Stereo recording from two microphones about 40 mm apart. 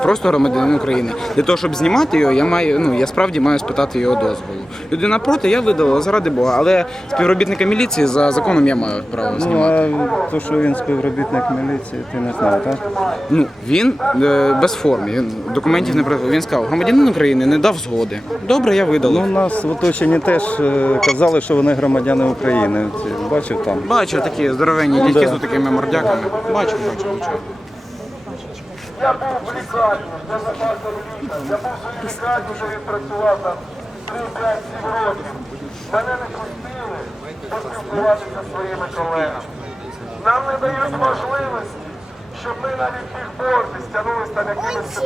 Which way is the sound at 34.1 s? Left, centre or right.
Centre.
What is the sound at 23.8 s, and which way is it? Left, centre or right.
Speech, centre.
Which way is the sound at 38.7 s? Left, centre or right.
Centre.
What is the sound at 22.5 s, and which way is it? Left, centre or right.
Speech, left.